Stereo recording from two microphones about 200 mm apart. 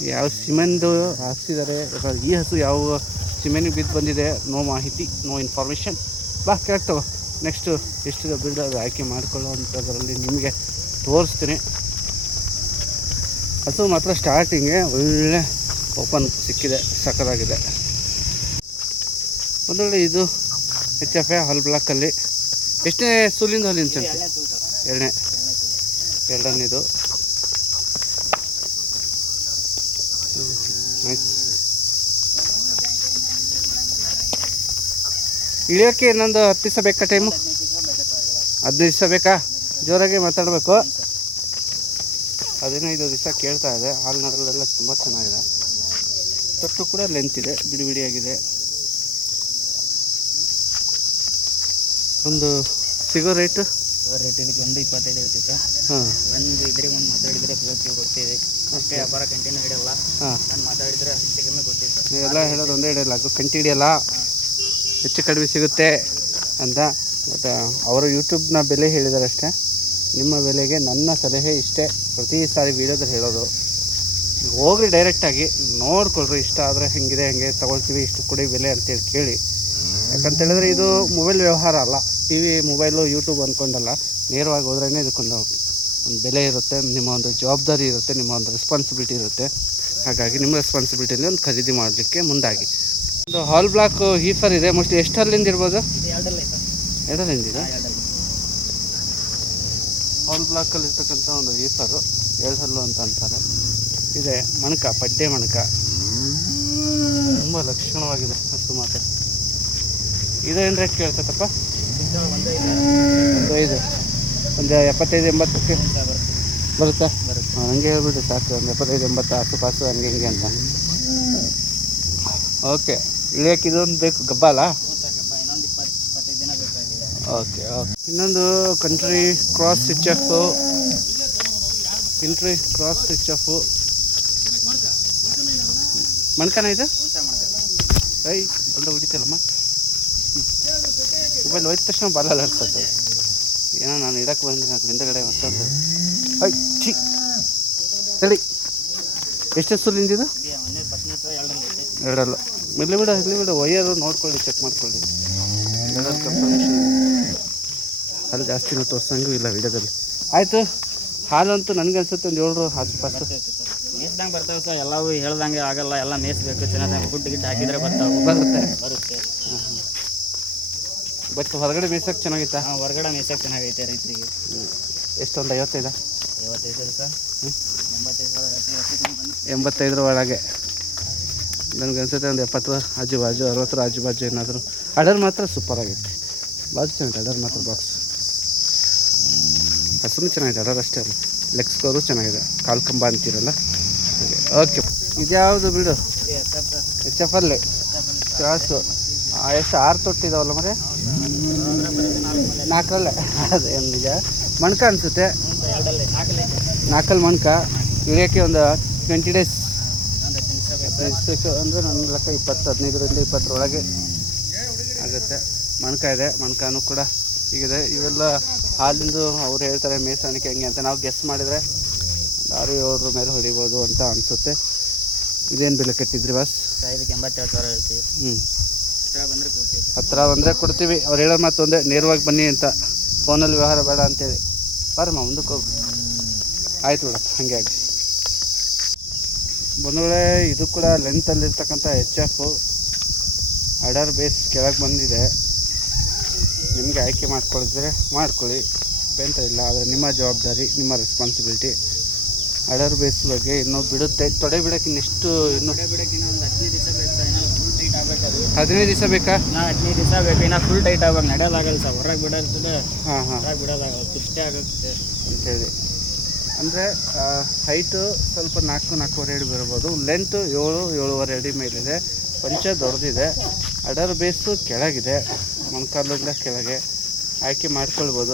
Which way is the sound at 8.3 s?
5° right (ahead or behind).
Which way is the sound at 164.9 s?
10° left (ahead or behind).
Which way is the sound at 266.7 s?
15° right (ahead or behind).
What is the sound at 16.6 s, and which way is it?
Cricket, centre (ahead or behind).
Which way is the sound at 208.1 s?
5° right (ahead or behind).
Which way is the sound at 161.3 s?
5° right (ahead or behind).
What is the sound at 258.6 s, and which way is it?
Cricket, 5° left (ahead or behind).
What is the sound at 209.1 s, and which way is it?
Speech, 15° right (ahead or behind).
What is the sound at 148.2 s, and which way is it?
Cricket, 15° right (ahead or behind).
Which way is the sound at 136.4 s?
5° right (ahead or behind).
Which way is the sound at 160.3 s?
5° left (ahead or behind).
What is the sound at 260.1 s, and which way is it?
Speech, 10° left (ahead or behind).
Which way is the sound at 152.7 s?
Centre (ahead or behind).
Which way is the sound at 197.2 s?
15° right (ahead or behind).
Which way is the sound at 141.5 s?
5° right (ahead or behind).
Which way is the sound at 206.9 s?
15° right (ahead or behind).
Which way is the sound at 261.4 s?
25° left (ahead or behind).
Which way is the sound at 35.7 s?
10° right (ahead or behind).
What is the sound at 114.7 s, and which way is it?
Speech, 10° right (ahead or behind).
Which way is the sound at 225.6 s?
20° right (ahead or behind).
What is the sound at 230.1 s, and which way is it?
Speech, centre (ahead or behind).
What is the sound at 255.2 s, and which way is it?
Cricket, 5° right (ahead or behind).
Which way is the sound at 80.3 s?
15° right (ahead or behind).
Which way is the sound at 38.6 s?
10° right (ahead or behind).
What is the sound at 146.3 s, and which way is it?
Cricket, 10° right (ahead or behind).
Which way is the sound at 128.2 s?
10° right (ahead or behind).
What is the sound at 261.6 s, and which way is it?
Cricket, 40° left (ahead or behind).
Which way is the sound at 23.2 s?
Centre (ahead or behind).